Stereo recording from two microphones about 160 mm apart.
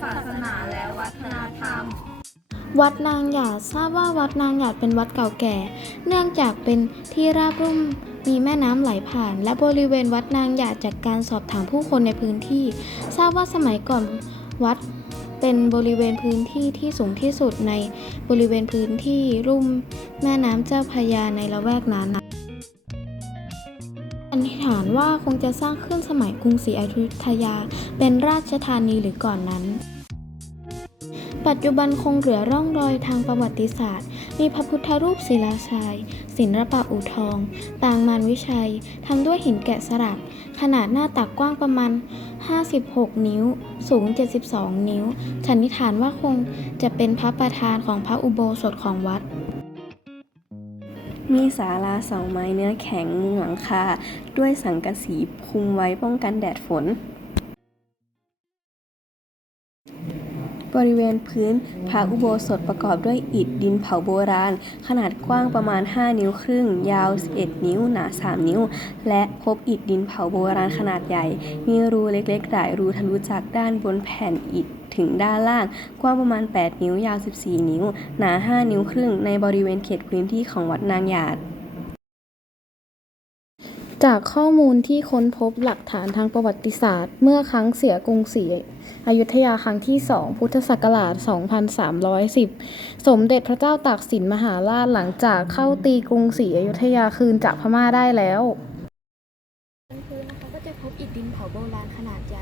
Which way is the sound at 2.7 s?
40° left (ahead or behind).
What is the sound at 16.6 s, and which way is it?
A woman's voice, 40° left (ahead or behind).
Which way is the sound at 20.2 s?
Centre (ahead or behind).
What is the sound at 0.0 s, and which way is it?
Music, centre (ahead or behind).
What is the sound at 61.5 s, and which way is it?
A woman's voice, 30° left (ahead or behind).